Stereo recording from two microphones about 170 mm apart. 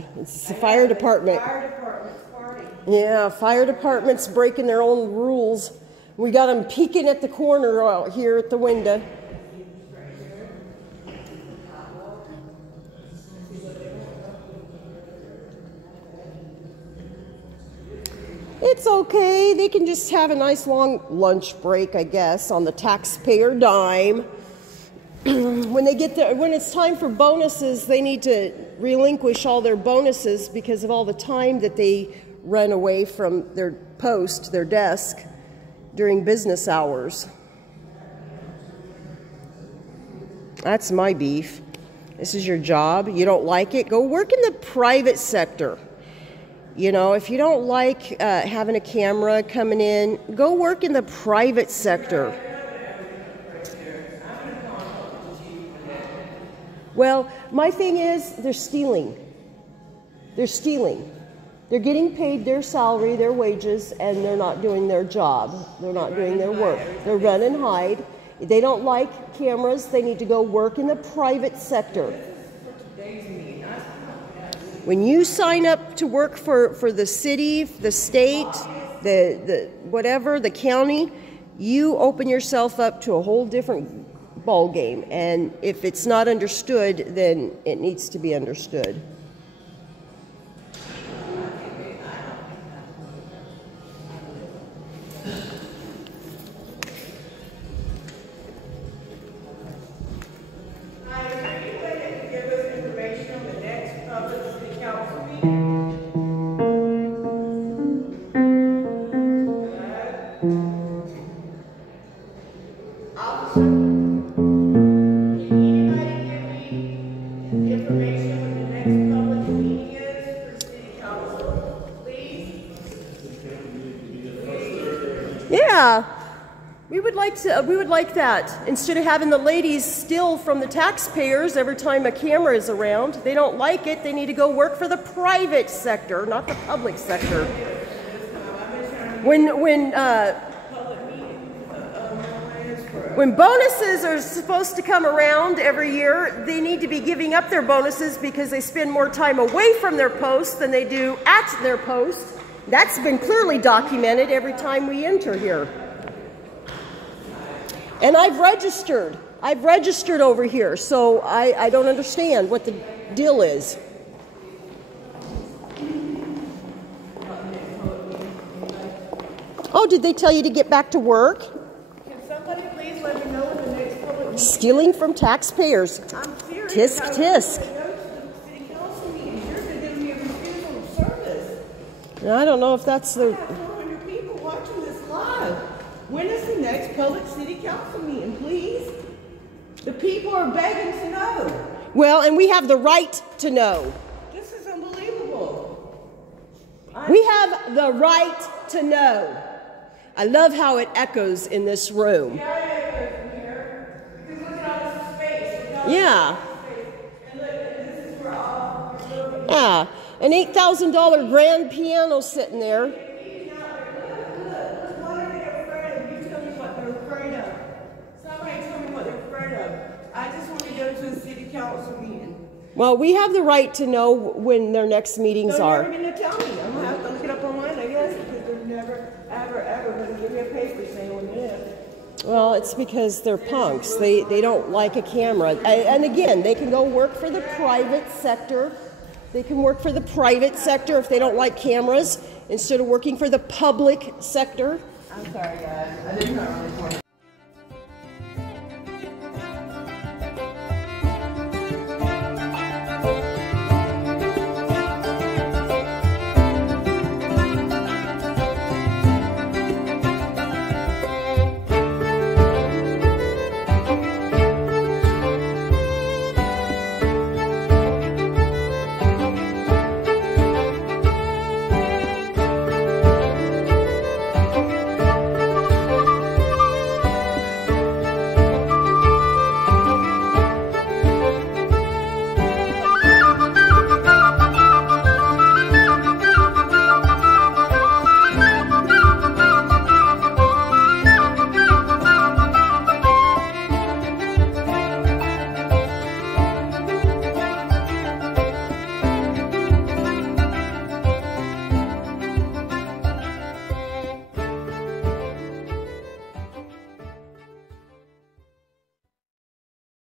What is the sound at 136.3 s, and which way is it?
Speech, 15° left (ahead or behind).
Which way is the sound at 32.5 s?
30° right (ahead or behind).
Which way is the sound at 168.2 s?
25° right (ahead or behind).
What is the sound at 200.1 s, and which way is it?
A woman's voice, 50° right (ahead or behind).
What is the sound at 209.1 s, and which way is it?
A woman's voice, 35° right (ahead or behind).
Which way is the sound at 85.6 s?
Centre (ahead or behind).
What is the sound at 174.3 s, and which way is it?
A woman's voice, 30° right (ahead or behind).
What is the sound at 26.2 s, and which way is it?
A woman's voice, 45° right (ahead or behind).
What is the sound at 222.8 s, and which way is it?
A woman's voice, 40° right (ahead or behind).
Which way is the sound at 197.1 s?
55° right (ahead or behind).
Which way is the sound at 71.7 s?
20° right (ahead or behind).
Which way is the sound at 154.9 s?
15° left (ahead or behind).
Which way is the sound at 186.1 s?
40° right (ahead or behind).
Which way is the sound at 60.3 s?
20° right (ahead or behind).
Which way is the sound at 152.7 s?
15° left (ahead or behind).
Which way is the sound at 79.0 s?
15° right (ahead or behind).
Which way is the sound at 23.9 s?
45° right (ahead or behind).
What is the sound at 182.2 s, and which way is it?
A woman's voice, 25° right (ahead or behind).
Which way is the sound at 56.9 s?
15° right (ahead or behind).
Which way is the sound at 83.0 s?
15° right (ahead or behind).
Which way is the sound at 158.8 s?
5° right (ahead or behind).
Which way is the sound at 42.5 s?
10° right (ahead or behind).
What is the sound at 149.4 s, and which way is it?
A woman's voice, 15° left (ahead or behind).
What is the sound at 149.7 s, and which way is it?
A woman's voice, 5° left (ahead or behind).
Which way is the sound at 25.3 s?
15° right (ahead or behind).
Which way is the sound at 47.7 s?
Centre (ahead or behind).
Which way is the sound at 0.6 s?
40° right (ahead or behind).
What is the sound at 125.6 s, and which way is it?
Music, 15° left (ahead or behind).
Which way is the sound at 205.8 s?
45° right (ahead or behind).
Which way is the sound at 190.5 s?
20° right (ahead or behind).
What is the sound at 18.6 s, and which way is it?
A woman's voice, 40° right (ahead or behind).